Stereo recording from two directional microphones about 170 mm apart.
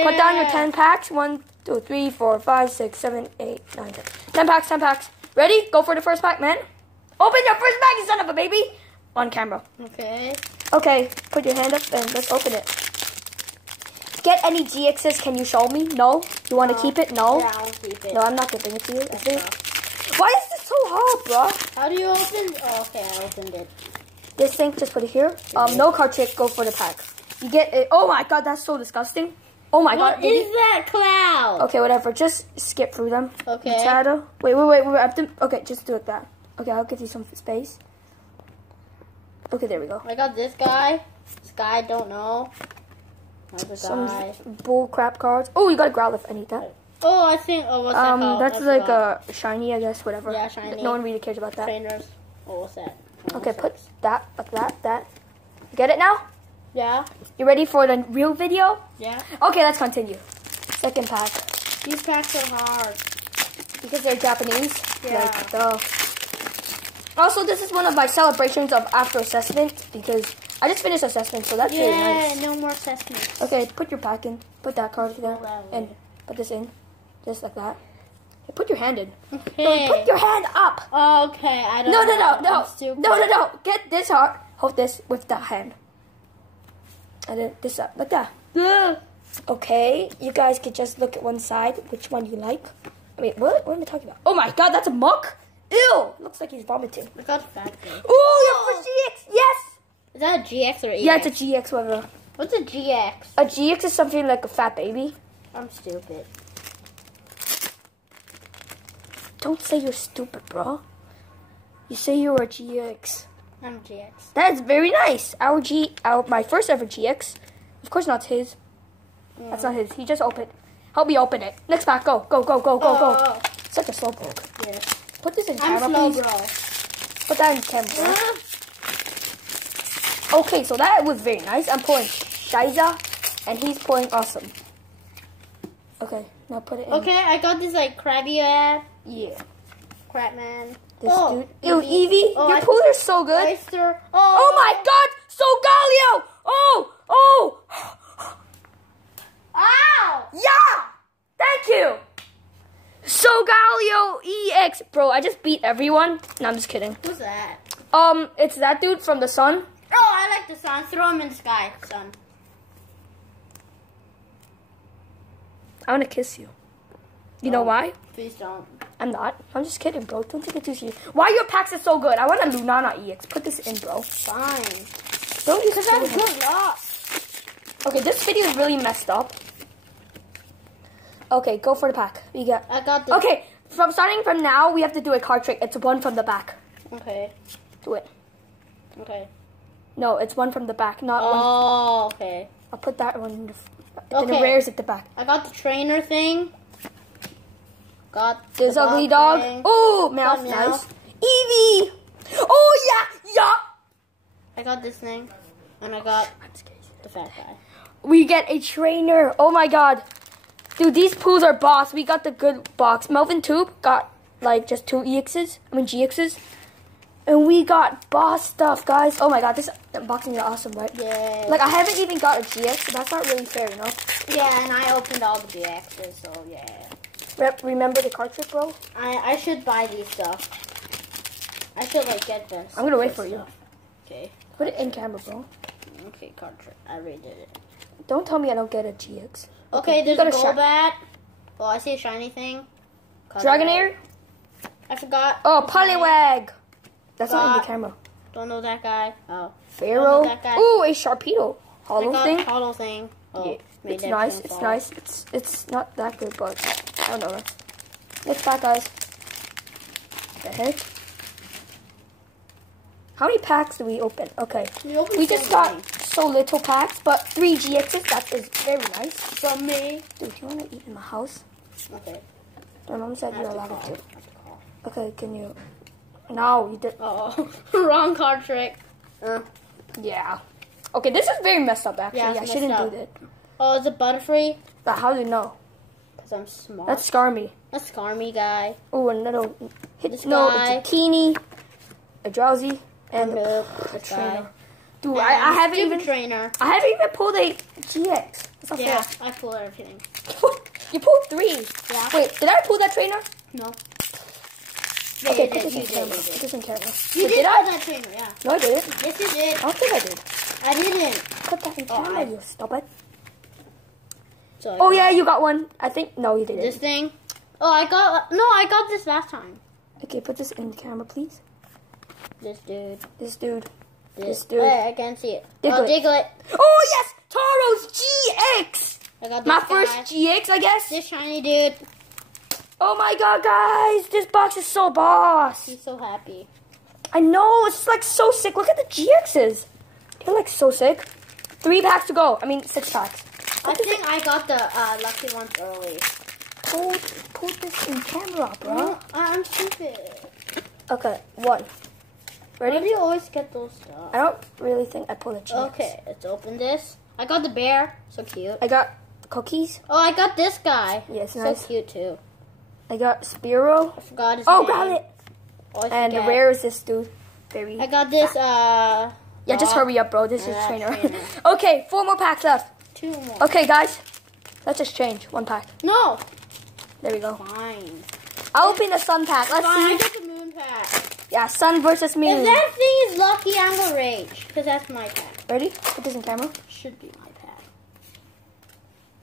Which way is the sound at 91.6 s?
40° right (ahead or behind).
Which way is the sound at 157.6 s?
5° left (ahead or behind).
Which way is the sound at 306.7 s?
20° right (ahead or behind).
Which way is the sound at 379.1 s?
10° right (ahead or behind).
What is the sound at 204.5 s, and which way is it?
A woman's voice, 40° left (ahead or behind).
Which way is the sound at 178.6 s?
15° right (ahead or behind).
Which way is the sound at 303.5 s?
45° left (ahead or behind).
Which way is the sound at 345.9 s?
15° left (ahead or behind).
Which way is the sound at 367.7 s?
35° left (ahead or behind).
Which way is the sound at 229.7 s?
50° left (ahead or behind).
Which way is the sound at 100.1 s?
40° left (ahead or behind).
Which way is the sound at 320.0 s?
20° right (ahead or behind).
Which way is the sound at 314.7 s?
15° right (ahead or behind).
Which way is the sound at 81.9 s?
30° right (ahead or behind).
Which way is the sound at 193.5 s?
15° right (ahead or behind).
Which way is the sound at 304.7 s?
5° left (ahead or behind).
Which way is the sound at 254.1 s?
10° right (ahead or behind).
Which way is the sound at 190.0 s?
10° right (ahead or behind).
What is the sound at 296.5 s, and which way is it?
Speech, 10° right (ahead or behind).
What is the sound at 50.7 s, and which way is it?
A woman's voice, 5° right (ahead or behind).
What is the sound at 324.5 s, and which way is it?
Speech, 25° left (ahead or behind).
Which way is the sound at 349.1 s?
45° left (ahead or behind).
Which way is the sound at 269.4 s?
55° left (ahead or behind).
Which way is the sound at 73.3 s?
20° right (ahead or behind).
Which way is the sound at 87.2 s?
25° right (ahead or behind).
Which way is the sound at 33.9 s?
10° right (ahead or behind).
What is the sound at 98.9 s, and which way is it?
A child's voice, 15° right (ahead or behind).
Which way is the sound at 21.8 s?
35° left (ahead or behind).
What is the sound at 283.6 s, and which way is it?
A woman's voice, 30° left (ahead or behind).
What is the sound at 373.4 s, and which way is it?
A woman's voice, centre (ahead or behind).